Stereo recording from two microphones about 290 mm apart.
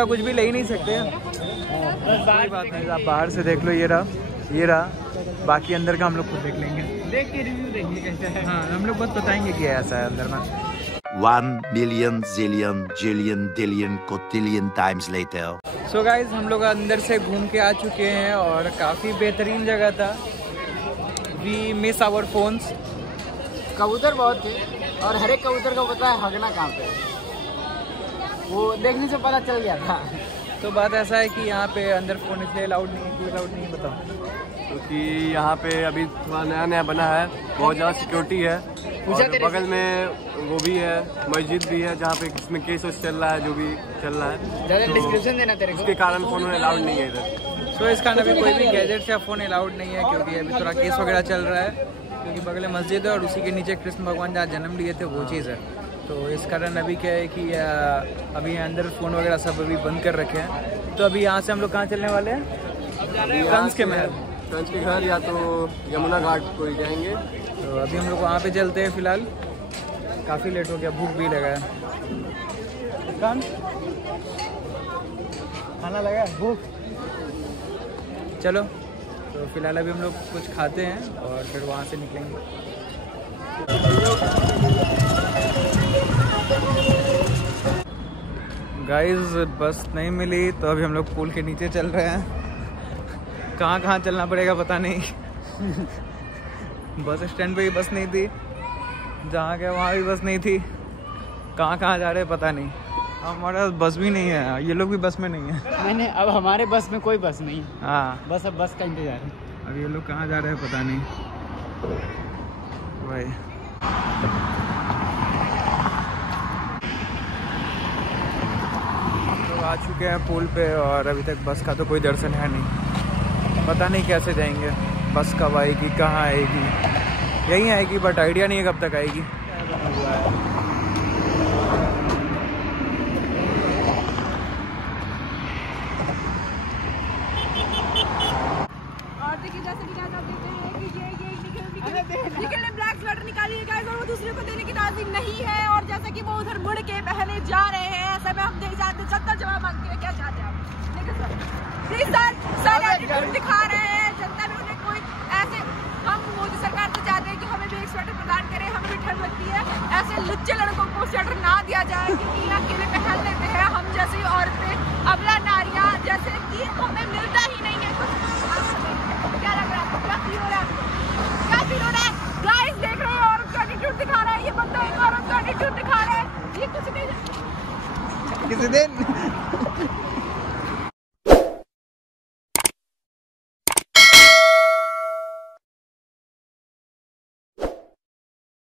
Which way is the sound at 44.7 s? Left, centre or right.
Left.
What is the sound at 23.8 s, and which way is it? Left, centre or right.
Speech, centre.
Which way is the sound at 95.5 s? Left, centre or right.
Centre.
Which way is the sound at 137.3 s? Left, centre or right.
Left.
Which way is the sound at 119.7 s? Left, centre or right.
Centre.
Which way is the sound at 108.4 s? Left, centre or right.
Left.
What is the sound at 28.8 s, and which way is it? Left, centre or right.
Speech, centre.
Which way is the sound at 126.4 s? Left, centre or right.
Left.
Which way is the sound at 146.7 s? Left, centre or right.
Centre.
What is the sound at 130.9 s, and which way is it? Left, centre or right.
Vehicle, left.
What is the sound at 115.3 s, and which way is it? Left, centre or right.
Vehicle, left.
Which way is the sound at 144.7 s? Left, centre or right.
Centre.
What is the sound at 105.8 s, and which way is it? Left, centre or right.
Speech, left.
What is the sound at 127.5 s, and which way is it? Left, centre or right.
Speech, centre.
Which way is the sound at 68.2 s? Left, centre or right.
Centre.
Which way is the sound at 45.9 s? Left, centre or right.
Centre.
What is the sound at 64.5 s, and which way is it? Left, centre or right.
Speech, centre.